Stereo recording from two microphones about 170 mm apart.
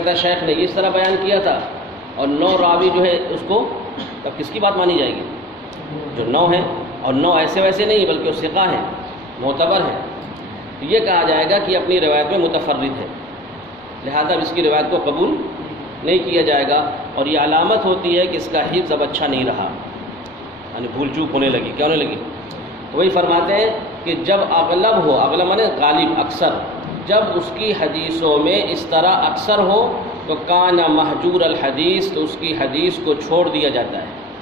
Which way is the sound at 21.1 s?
55° right (ahead or behind).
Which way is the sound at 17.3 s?
55° right (ahead or behind).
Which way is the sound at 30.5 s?
55° right (ahead or behind).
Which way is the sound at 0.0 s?
55° right (ahead or behind).